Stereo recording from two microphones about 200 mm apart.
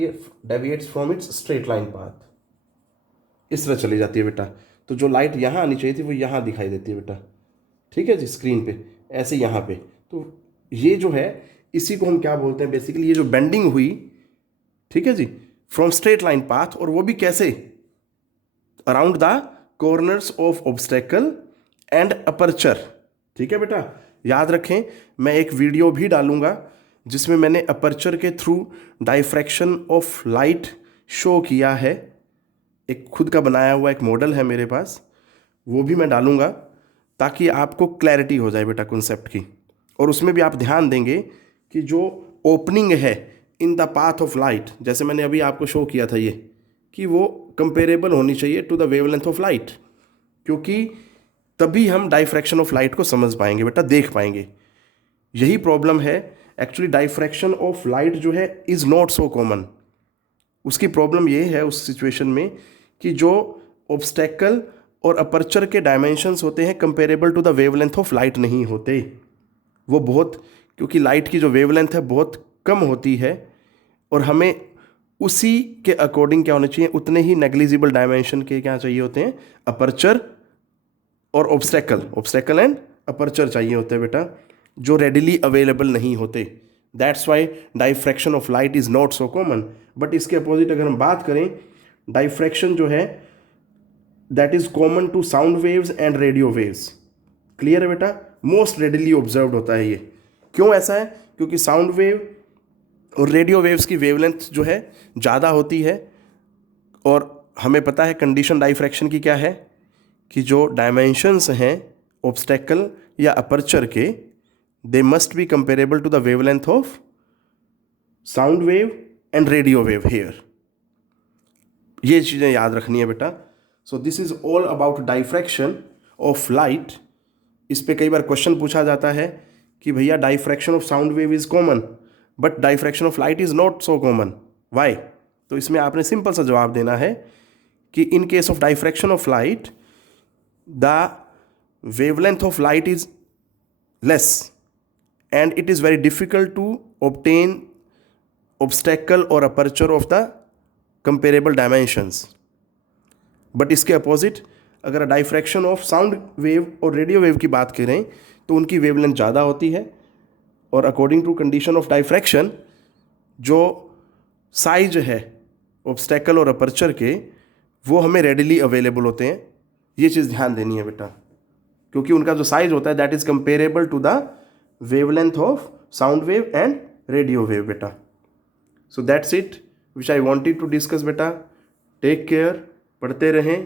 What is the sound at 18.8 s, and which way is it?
Speech, 55° right (ahead or behind).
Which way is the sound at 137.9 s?
55° right (ahead or behind).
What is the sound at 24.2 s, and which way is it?
A man's voice, 55° right (ahead or behind).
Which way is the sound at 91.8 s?
45° right (ahead or behind).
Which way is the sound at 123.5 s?
20° right (ahead or behind).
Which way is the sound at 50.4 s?
55° right (ahead or behind).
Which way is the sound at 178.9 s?
5° right (ahead or behind).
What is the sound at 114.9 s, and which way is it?
Speech, 55° right (ahead or behind).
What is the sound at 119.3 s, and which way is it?
A man's voice, 55° right (ahead or behind).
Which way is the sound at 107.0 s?
55° right (ahead or behind).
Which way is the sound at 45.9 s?
40° right (ahead or behind).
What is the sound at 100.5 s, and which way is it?
A man's voice, 15° right (ahead or behind).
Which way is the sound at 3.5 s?
35° right (ahead or behind).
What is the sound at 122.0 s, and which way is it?
Speech, 55° right (ahead or behind).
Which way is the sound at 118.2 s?
40° right (ahead or behind).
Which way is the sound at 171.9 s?
Centre (ahead or behind).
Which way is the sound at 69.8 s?
55° right (ahead or behind).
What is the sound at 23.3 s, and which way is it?
A man's voice, 45° right (ahead or behind).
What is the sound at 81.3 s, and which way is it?
Speech, 55° right (ahead or behind).